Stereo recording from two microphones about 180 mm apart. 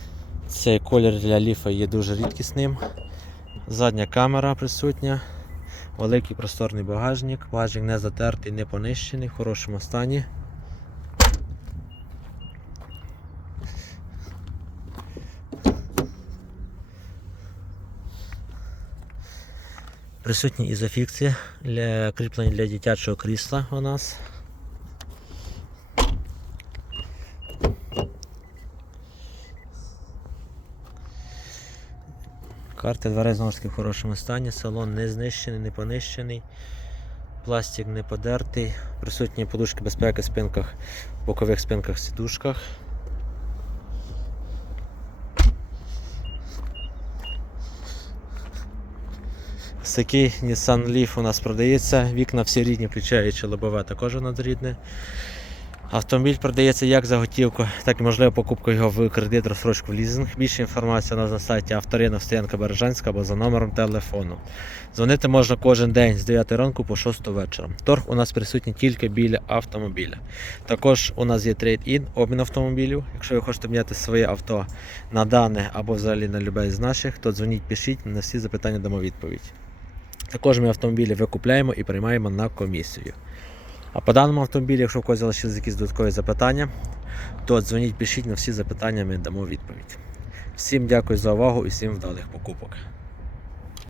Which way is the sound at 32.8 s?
10° left (ahead or behind).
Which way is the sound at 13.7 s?
20° left (ahead or behind).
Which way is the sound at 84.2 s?
10° left (ahead or behind).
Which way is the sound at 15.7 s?
10° left (ahead or behind).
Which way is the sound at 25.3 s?
25° left (ahead or behind).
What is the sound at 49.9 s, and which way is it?
Speech, 15° left (ahead or behind).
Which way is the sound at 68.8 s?
5° right (ahead or behind).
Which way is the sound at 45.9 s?
20° left (ahead or behind).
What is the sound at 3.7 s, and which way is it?
Speech, 5° left (ahead or behind).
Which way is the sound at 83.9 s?
5° right (ahead or behind).